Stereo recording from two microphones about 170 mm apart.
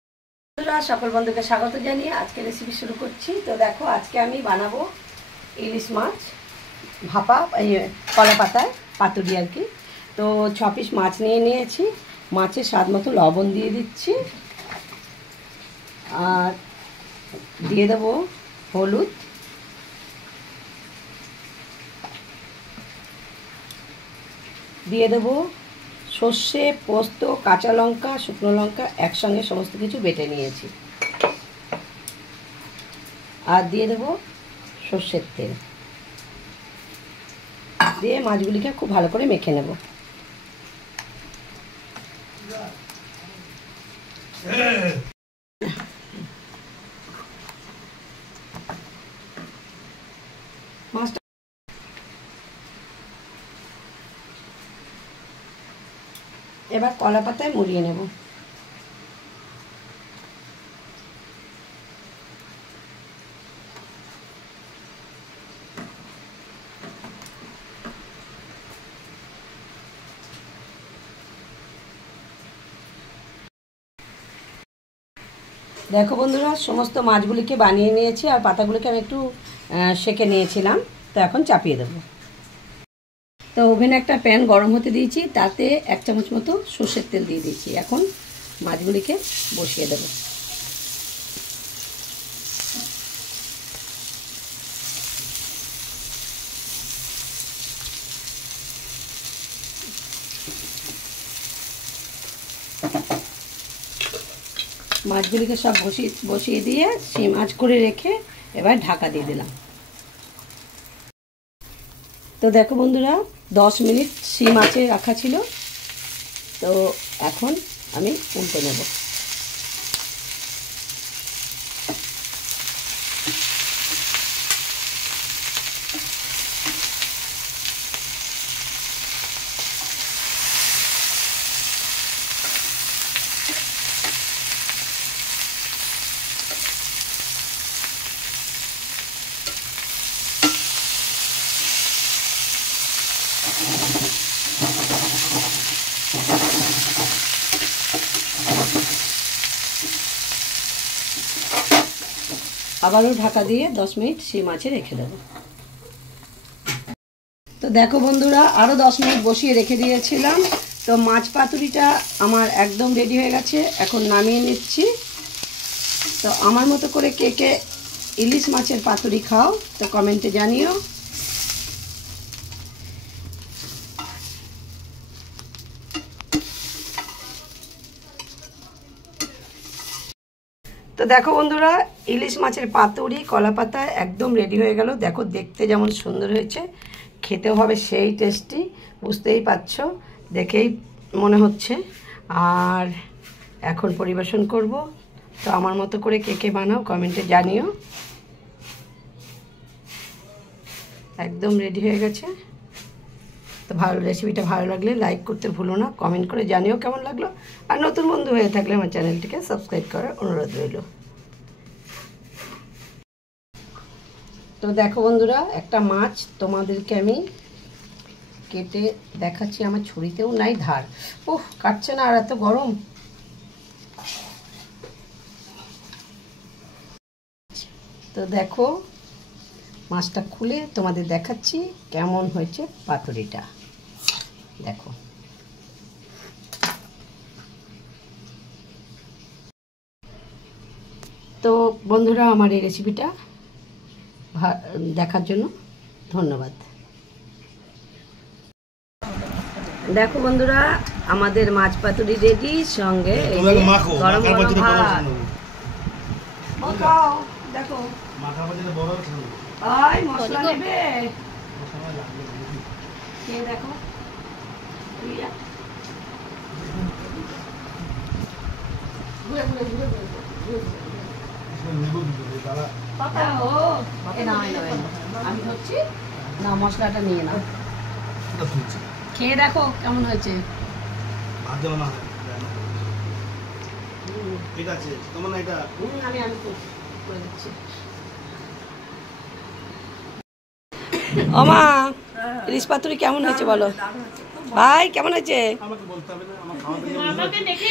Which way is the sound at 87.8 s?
60° left (ahead or behind).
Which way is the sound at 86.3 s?
45° left (ahead or behind).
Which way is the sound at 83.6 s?
50° left (ahead or behind).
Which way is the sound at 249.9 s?
10° left (ahead or behind).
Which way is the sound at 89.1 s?
60° left (ahead or behind).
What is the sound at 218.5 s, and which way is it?
Speech, 25° left (ahead or behind).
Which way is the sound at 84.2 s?
60° left (ahead or behind).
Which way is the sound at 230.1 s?
25° left (ahead or behind).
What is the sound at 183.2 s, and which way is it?
Speech, centre (ahead or behind).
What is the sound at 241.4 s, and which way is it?
Speech, 35° left (ahead or behind).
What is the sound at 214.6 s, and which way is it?
Speech, 30° left (ahead or behind).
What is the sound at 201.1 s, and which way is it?
Speech, centre (ahead or behind).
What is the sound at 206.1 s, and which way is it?
Speech, centre (ahead or behind).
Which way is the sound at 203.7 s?
Centre (ahead or behind).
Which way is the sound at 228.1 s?
25° left (ahead or behind).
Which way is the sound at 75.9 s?
30° left (ahead or behind).